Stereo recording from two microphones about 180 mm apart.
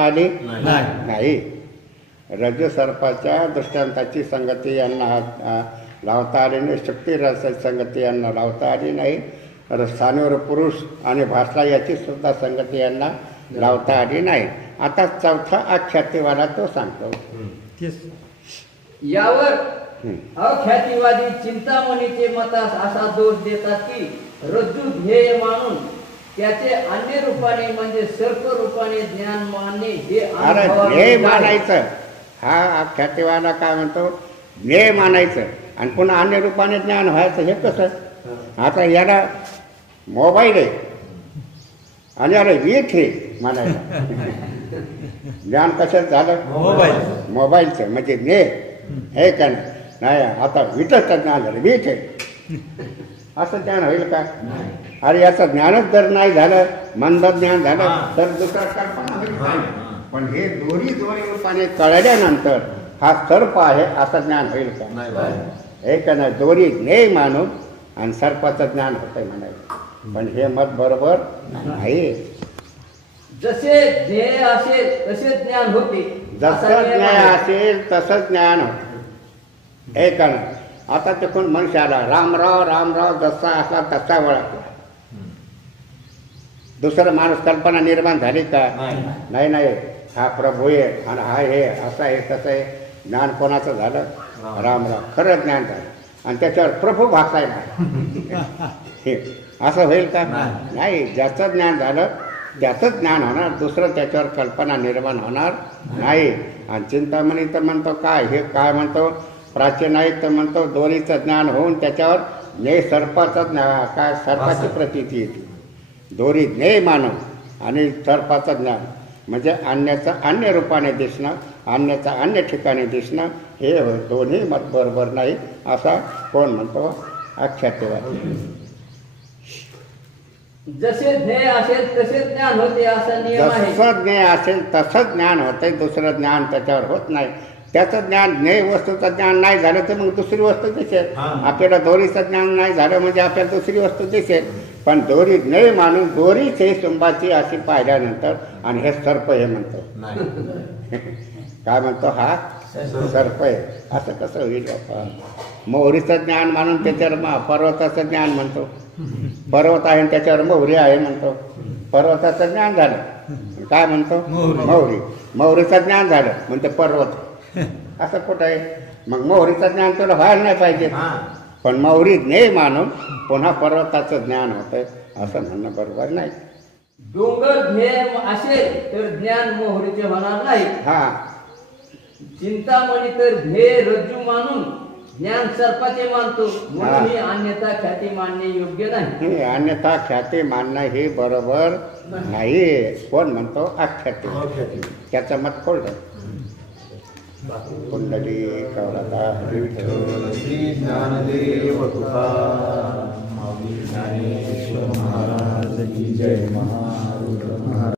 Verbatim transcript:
आली नाही. रजसर्पाच्या दृष्टांताची संगती यांना लावता आली नाही, शक्ती रसाची संगती यांना लावता आली नाही, स्थानीवर पुरुष आणि भाषा याची सुद्धा संगती यांना लावता आली नाही. आता चौथा अख्यातीवाला तो सांगतो. यावर अख्यातीवादी चिंतामणीचे मतास असा दोष देतात की रज्जू ध्येय मानून त्याचे अन्य रूपाने म्हणजे सर्प रूपाने ज्ञान मानणे हे ध्येय मानायचं. हा अख्यातीवाला काय म्हणतो, ध्येय मानायचं आणि पुन्हा अन्य रूपाने ज्ञान व्हायचं. हे कसं, आता याला मोबाईल आहे आणि याला वीट हे म्हणायला ज्ञान कशात झालं, मोबाईल मोबाईलचं म्हणजे ने हे का नाही. आता वीटच ज्ञान झालं, वीट आहे असं ज्ञान होईल का. अरे याचं ज्ञानच जर नाही झालं, मंद ज्ञान झालं तर दुसरा कल्पना होईल. पण हे दोन्ही दोन्ही रूपाने कळल्यानंतर हा सर्प आहे असं ज्ञान होईल का. हे का नाही, दोन्ही ज्ञेय मानून आणि सर्पाचं ज्ञान होतंय म्हणायचं. पण हे मत बरोबर नाही. जसे ध्येय असेल तसे ज्ञान होते, जसं ज्ञान असेल तसंच ज्ञान होते. हे का नाही. आता ते कोण मनुष्याला रामराव रामराव जसा असला तसा ओळखला. दुसरा माणूस कल्पना निर्माण झाली का नाही. नाही हा प्रभू आहे आणि हा हे असं आहे तसं आहे. ज्ञान कोणाचं झालं, रामराव खरं ज्ञान झालं आणि त्याच्यावर प्रभू भासायला असं होईल का नाही. ज्याचं ज्ञान झालं त्याचंच ज्ञान होणार, दुसरं त्याच्यावर कल्पना निर्माण होणार नाही. आणि चिंतामणी तर म्हणतो काय, हे काय म्हणतो प्राचीन आहे तर म्हणतो दोन्हीचं ज्ञान होऊन त्याच्यावर ज्ञेय सर्पाचं ज्ञान काय सर्पाची प्रतीती येते. दोन्ही ज्ञेय मानव आणि सर्पाचं ज्ञान म्हणजे अन्याचं अन्य रूपाने दिसणं, अन्याचं अन्य ठिकाणी दिसणं हे दोन्ही मत बरोबर नाही असा कोण म्हणतो, अख्यातीवादी. जसे ध्येय असेल तसे ज्ञान होते असा नियम आहे. जसं ज्ञेय असेल तसंच ज्ञान होते, दुसरं ज्ञान त्याच्यावर होत नाही. त्याचं ज्ञान ज्ञेय वस्तूचं ज्ञान नाही झालं तर मग दुसरी वस्तू दिसेल. आपल्याला दोरीचं ज्ञान नाही झालं म्हणजे आपल्याला दुसरी वस्तू दिसेल. पण दोरी ज्ञेय मानून दोरीच हे सुंबाची अशी पाहिल्यानंतर आणि हे सर्प हे म्हणतो काय म्हणतो, हा सर्प आहे असं कसं होईल. मोहरीचं ज्ञान मानून त्याच्यावर पर्वताचं ज्ञान म्हणतो. पर्वत आहे त्याच्यावर मोहरी आहे म्हणतो. पर्वताचं ज्ञान झालं काय म्हणतो, मोहरी. मोहरीचं ज्ञान झालं म्हणते पर्वत असं कुठं आहे. मग मोहरीचं ज्ञान तुला व्हायला नाही पाहिजे. पण मोहरी ज्ञेय मानून पुन्हा पर्वताचं ज्ञान होतंय असं म्हणणं बरोबर नाही. डोंगर ध्येय असेल तर ज्ञान मोहरीचे होणार नाही. हा चिंतामणी तर ध्येय रज्जू मानून ज्ञान सर्पाचे मानतो म्हणून ही अन्यथा ख्याती मानणे योग्य नाही. अन्यथा ख्याती मानणं हे बरोबर नाही. कोण म्हणतो, अख्याती. त्याचं मत खोल कुंडली कवरता श्री ज्ञानदेव तुकाराम महाराज की जय. महाराज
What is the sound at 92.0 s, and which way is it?
A man's voice, 45° right (ahead or behind).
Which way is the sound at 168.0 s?
40° right (ahead or behind).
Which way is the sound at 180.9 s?
40° right (ahead or behind).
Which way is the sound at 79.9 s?
40° right (ahead or behind).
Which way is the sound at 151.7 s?
40° right (ahead or behind).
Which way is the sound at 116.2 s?
40° right (ahead or behind).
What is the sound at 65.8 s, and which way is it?
A man's voice, 35° right (ahead or behind).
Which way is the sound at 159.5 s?
35° right (ahead or behind).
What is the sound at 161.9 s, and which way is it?
A man's voice, 45° right (ahead or behind).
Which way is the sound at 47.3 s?
40° right (ahead or behind).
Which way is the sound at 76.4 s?
40° right (ahead or behind).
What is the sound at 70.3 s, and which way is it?
A man's voice, 35° right (ahead or behind).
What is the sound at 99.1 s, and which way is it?
A man's voice, 40° right (ahead or behind).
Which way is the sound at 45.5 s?
40° right (ahead or behind).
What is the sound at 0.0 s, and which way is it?
A woman's voice, 40° right (ahead or behind).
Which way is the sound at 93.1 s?
45° right (ahead or behind).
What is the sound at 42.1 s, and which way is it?
A man's voice, 45° right (ahead or behind).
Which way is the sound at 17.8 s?
50° left (ahead or behind).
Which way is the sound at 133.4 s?
40° right (ahead or behind).